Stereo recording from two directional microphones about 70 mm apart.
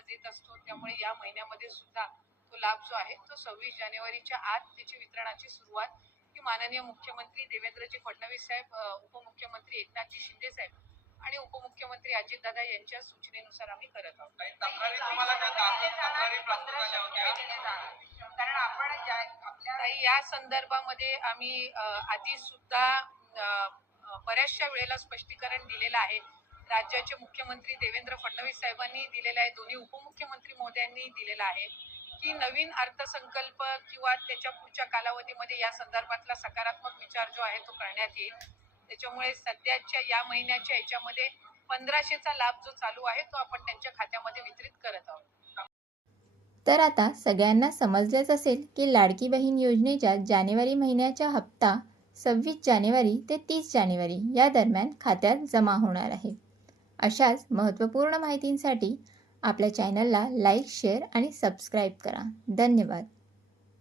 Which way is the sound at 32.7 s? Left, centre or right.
Right.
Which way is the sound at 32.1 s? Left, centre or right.
Right.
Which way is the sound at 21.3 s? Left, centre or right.
Right.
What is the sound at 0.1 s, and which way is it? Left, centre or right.
Speech, right.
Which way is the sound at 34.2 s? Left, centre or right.
Centre.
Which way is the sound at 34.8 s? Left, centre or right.
Right.